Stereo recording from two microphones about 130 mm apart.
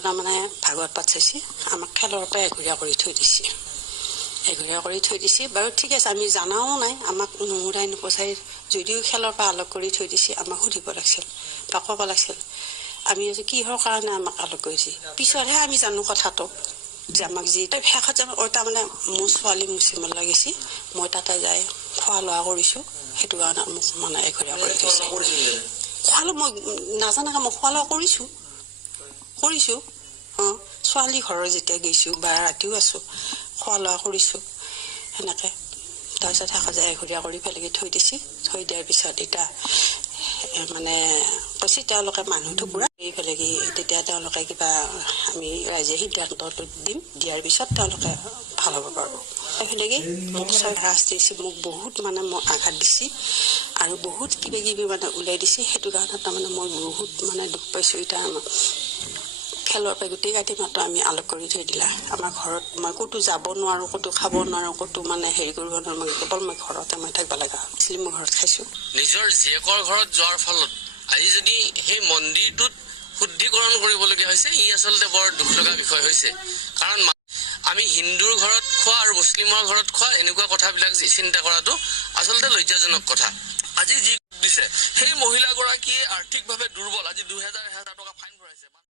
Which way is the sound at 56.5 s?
5° right (ahead or behind).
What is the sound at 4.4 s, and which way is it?
Speech, 30° right (ahead or behind).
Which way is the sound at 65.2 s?
55° right (ahead or behind).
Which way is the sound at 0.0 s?
30° right (ahead or behind).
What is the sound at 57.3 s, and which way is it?
Speech, 50° right (ahead or behind).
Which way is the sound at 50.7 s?
35° right (ahead or behind).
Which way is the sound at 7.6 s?
30° right (ahead or behind).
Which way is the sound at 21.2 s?
30° right (ahead or behind).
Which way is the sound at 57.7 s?
30° right (ahead or behind).